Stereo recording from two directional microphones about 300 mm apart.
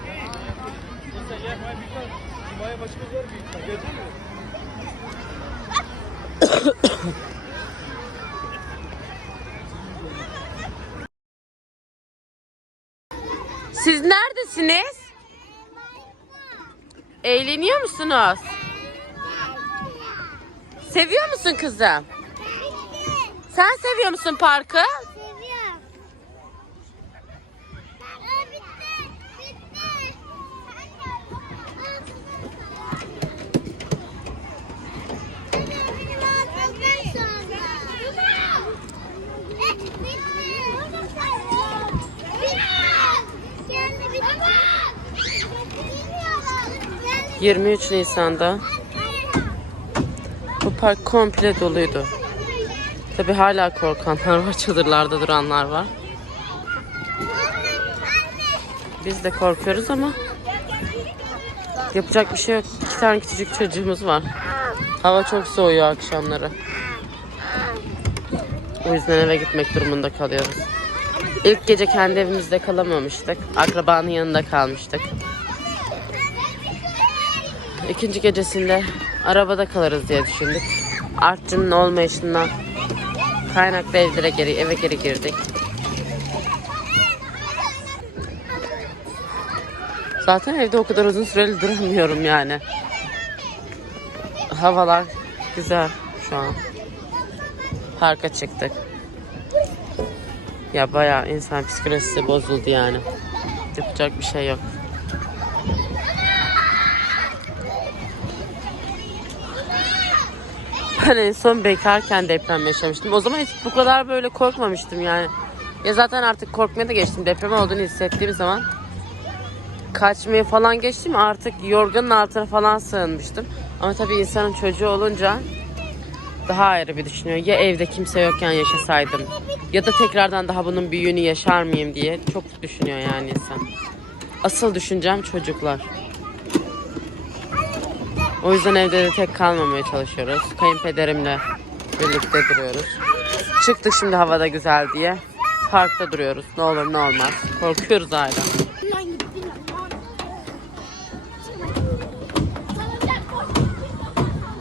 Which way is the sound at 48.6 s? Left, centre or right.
Centre.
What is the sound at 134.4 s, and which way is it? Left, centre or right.
Speech, centre.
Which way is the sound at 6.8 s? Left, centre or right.
Centre.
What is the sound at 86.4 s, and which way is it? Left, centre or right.
Children playing, right.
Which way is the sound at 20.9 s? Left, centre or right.
Centre.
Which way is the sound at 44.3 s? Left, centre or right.
Centre.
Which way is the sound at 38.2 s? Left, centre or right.
Left.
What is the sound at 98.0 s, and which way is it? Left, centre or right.
Speech, centre.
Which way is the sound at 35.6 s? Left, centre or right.
Right.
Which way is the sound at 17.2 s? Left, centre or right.
Centre.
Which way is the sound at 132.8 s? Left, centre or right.
Centre.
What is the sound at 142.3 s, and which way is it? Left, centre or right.
Speech, centre.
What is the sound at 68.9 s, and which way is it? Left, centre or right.
Speech, centre.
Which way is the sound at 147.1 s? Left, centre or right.
Right.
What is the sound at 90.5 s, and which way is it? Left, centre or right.
Speech, centre.